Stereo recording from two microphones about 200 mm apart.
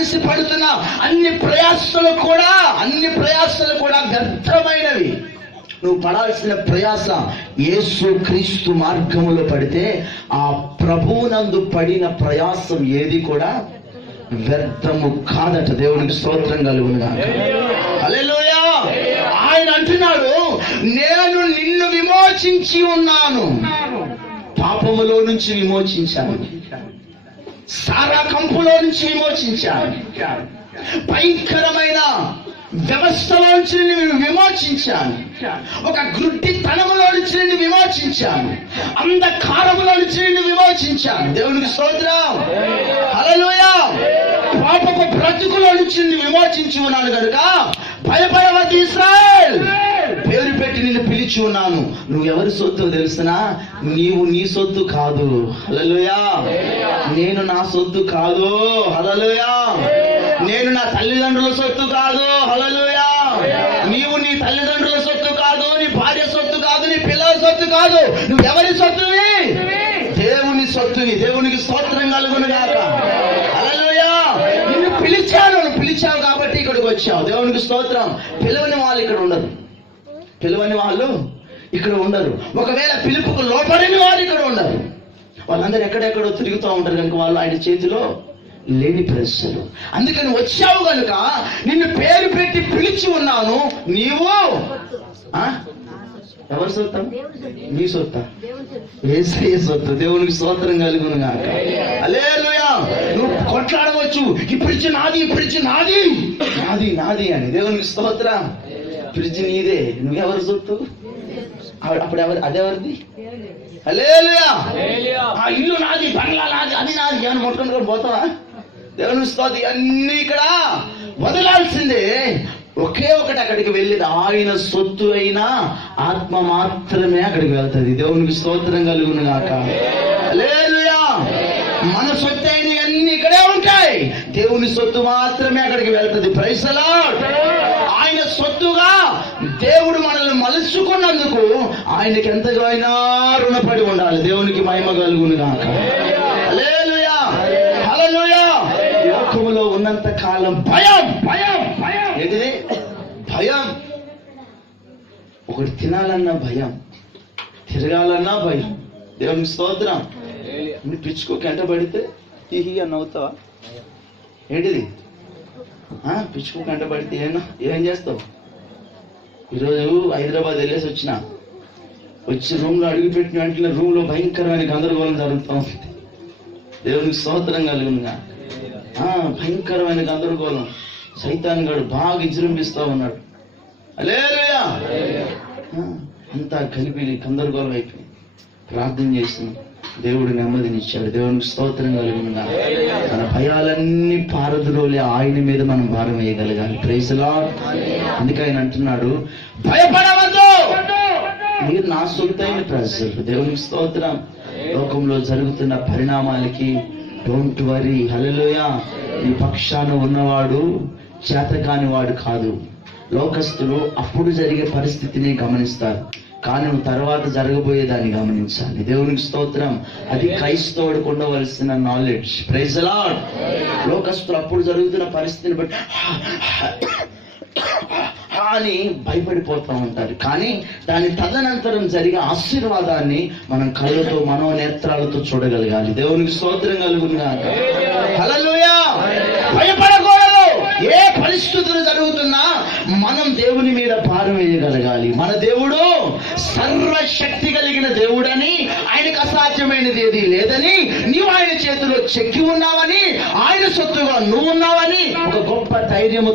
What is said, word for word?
పడుతున్న అన్ని ప్రయాసలు కూడా అన్ని ప్రయాసలు కూడా వ్యర్థమైనవి. నువ్వు పడాల్సిన ప్రయాస యేసు క్రీస్తు మార్గములో పడితే ఆ ప్రభువునందు పడిన ప్రయాసం ఏది కూడా వ్యర్థము కాదట. దేవునికి స్తోత్రం కలుగును గాక. హల్లెలూయా. ఆయన అంటున్నాడు, నేను నిన్ను విమోచించి ఉన్నాను, పాపములో నుంచి విమోచించాను, సారా కంపులో నుంచి విమోచించాను, భయంకరమైన వ్యవస్థలో నుంచి నిన్ను విమోచించాను, ఒక గుడ్డితనములో నుంచి నిన్ను విమోచించాను, అంధకారములో నుంచి నిన్ను విమోచించాను. దేవునికి స్తోత్రం. హల్లెలూయా. పాపపు బ్రతుకులో నుంచి నిన్ను విమోచించి ఉన్నాను కనుక భయపడవద్దు ఇశ్రాయేల్, పేరు పెట్టి నిన్ను పిలిచి ఉన్నాను. నువ్వు ఎవరి సొత్తు తెలుసునా? నీవు నీ సొత్తు కాదు. హల్లెలూయా. నేను నా సొత్తు కాదు. హల్లెలూయా. నేను నా తల్లిదండ్రుల సొత్తు కాదు. హల్లెలూయా. నీవు నీ తల్లిదండ్రుల సొత్తు కాదు, నీ భార్య సొత్తు కాదు, నీ పిల్లల సొత్తు కాదు. నువ్వు ఎవరి సొత్తువి? దేవుని సొత్తువి. దేవునికి స్తోత్రం కలుగును గాక. హల్లెలూయా. నిన్ను పిలిచాను, నువ్వు పిలిచావు కాబట్టి ఇక్కడికి వచ్చావు. దేవునికి స్తోత్రం. పిలవని వాళ్ళు ఇక్కడ ఉండరు, పిలవని వాళ్ళు ఇక్కడ ఉండరు. ఒకవేళ పిలుపుకు లోపడని వాళ్ళు ఇక్కడ ఉండరు. వాళ్ళందరూ ఎక్కడెక్కడో తిరుగుతూ ఉంటారు కనుక వాళ్ళు ఆయన చేతిలో లేని ప్రశ్నలు. అందుకని వచ్చావు కనుక నిన్ను పేరు పెట్టి పిలిచి ఉన్నాను. నీవు ఎవరు సొత్తా? నీ సొత్తా? యేసయ్య సొత్తు. దేవునికి స్తోత్రం కలుగును గాక. హల్లెలూయా. నువ్వు కొట్లాడవచ్చు, ఇప్పుడు నాది ఇప్పుడు నాది నాది నాది అని. దేవునికి స్తోత్రం. ఫ్రిడ్జ్ నీదే, నువ్వెవరు సొత్తు? అప్పుడు ఎవరు? అదెవరిది? హల్లెలూయా. ఆ ఇల్లు నాది, బంగ్లా నాది, అది నాది ఏమైనా మొట్టుకొని పోతావా? దేవుని స్తోత్రం. అన్ని ఇక్కడ వదలాల్సిందే. ఒకే ఒకటి అక్కడికి వెళ్ళేది, ఆయన సొత్తు అయినా ఆత్మ మాత్రమే అక్కడికి వెళ్తుంది. దేవునికి స్తోత్రం కలుగును గాక. హల్లెలూయా. మన సొత్తు అయిన అన్ని ఇక్కడే ఉంటాయి, దేవుని సొత్తు మాత్రమే అక్కడికి వెళ్తుంది. Praise the lord. ఆయన సొత్తుగా దేవుడు మనల్ని మలుచుకున్నందుకు ఆయనకి ఎంతగానో రుణపడి ఉండాలి. దేవునికి మహిమ కలుగును గాక. హల్లెలూయా. హల్లెలూయా. లోకములో ఉన్నంత కాలం భయం భయం భయం ఏంటిది? భయం. ఒకటి తినాలన్నా భయం, తిరగాలన్నా భయం. దేవునికి స్తోత్రం. పిచ్చుకో కంట పడితే హీ అని అవుతావా? ఏంటిది? పిచ్చుకో కంట పడితే ఏమన్నా ఏం చేస్తావు? ఈరోజు హైదరాబాద్ వెళ్ళేసి వచ్చిన వచ్చి రూమ్లో అడుగుపెట్టిన వెంటనే రూమ్లో భయంకరమైన గందరగోళం జరుగుతూ ఉంది. దేవునికి స్తోత్రం కలుగునుగా. భయంకరమైన గందరగోళం. సైతాన్ గాడు బాగా విజృంభిస్తూ ఉన్నాడు. హల్లెలూయా. అంతా కలిపి గందరగోళం అయిపోయింది. ప్రార్థన చేస్తున్నాం, దేవుడు నెమ్మదినిచ్చాడు. దేవునికి స్తోత్రం కలుగునుగా. మన భయాలన్నీ పారదురోలే ఆయన మీద మనం భారం వేయగలగాలి. Praise the lord. అందుకే ఆయన అంటున్నాడు, భయపడవద్దు, మీరు నా సొత్తైన ప్రజలు. దేవునికి స్తోత్రం. లోకంలో జరుగుతున్న పరిణామాలకి డోంట్ వరీ. హల్లెలూయా. నీ పక్షాన ఉన్నవాడు చేతకాని వాడు కాదు. లోకస్తులు అప్పుడు జరిగే పరిస్థితిని గమనిస్తారు, కానీ నువ్వు తర్వాత జరగబోయేదాన్ని గమనించాలి. దేవునికి స్తోత్రం. అది క్రైస్తవుడికి ఉండవలసిన నాలెడ్జ్. Praise the lord. లోకస్తులు అప్పుడు జరుగుతున్న పరిస్థితిని బట్టి అని భయపడిపోతూ ఉంటారు, కానీ దాని తదనంతరం జరిగే ఆశీర్వాదాన్ని మనం కళ్ళతో మనోనేత్రాలతో చూడగలగాలి. దేవునికి స్తోత్రం కలుగునుగా. హల్లెలూయా. భయపడకూడదు. ఏ పరిస్థితులు జరుగుతున్నా మనం దేవుని మీద భారం వేయగలగాలి. మన దేవుడు సర్వశక్తి కలిగిన దేవుడని, ఆయనకు అసాధ్యమైనది ఏది లేదని, నీవు ఆయన చేతిలో చెక్కి ఉన్నావని, ఆయన సొత్తుగా నువ్వు ఉన్నావని ఒక గొప్ప ధైర్యము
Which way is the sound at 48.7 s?
40° left (ahead or behind).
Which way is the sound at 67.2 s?
35° left (ahead or behind).